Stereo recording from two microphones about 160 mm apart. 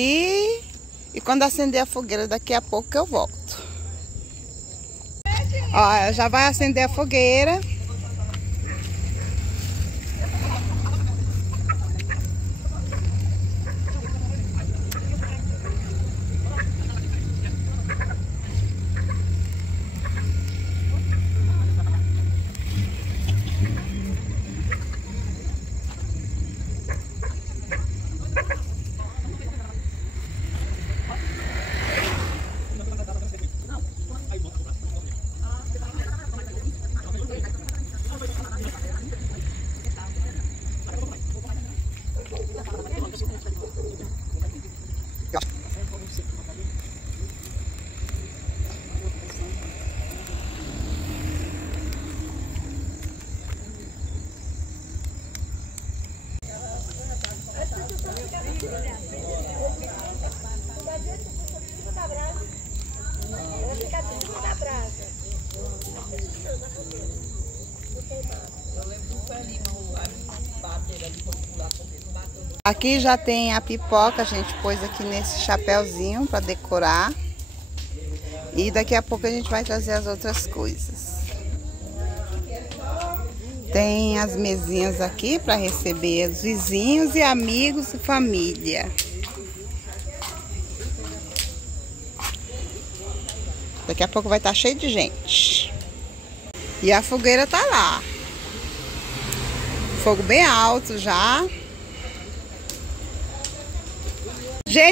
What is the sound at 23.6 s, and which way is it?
Vehicle, 90° left.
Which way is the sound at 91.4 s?
90° left.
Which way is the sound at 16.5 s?
90° left.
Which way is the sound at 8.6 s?
70° left (ahead or behind).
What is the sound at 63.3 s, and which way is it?
Snake, 65° right (ahead or behind).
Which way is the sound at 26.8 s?
90° left.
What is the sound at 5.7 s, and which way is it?
Speech, 5° left (ahead or behind).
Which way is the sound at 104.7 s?
10° left (ahead or behind).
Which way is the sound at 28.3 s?
90° left.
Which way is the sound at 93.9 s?
5° left (ahead or behind).